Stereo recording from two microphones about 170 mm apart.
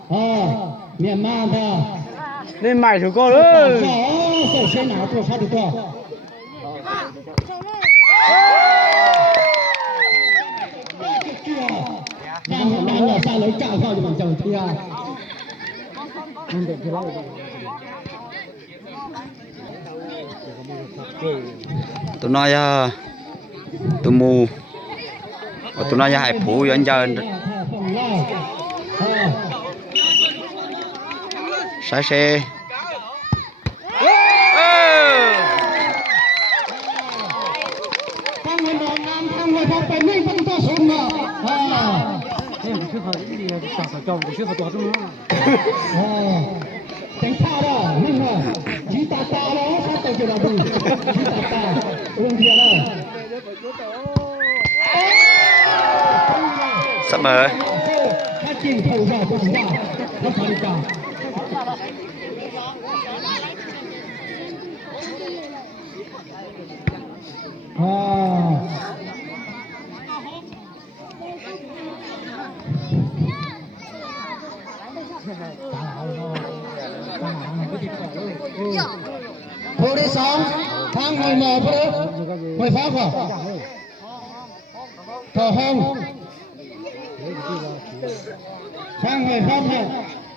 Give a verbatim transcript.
啊，面慢的。你买球够了。首先拿多少的多？然后男的下来干啥就能整体啊？tụi nó tụi mù tụi nó hay phụ dẫn chân sai xe đánh thao đó, nhưng mà chỉ ta ta đó sát tay cho nó đi, chỉ ta ta, uống kia đó. Sắp mở. Hai chim thầu vào cùng vào, không phải đi cả. À. Thôi đi xong, thang ngồi mờ thôi đấy, ngồi phá vào, thở không, thang ngồi phá vào.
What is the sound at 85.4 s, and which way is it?
A man's voice, 35° right (ahead or behind).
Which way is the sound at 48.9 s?
50° right (ahead or behind).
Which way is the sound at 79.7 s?
15° right (ahead or behind).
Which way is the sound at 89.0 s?
50° right (ahead or behind).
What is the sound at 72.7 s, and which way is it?
Children playing, 10° right (ahead or behind).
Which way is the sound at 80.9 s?
30° right (ahead or behind).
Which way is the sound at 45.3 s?
60° left (ahead or behind).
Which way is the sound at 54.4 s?
45° right (ahead or behind).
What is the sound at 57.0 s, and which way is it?
Speech, 10° left (ahead or behind).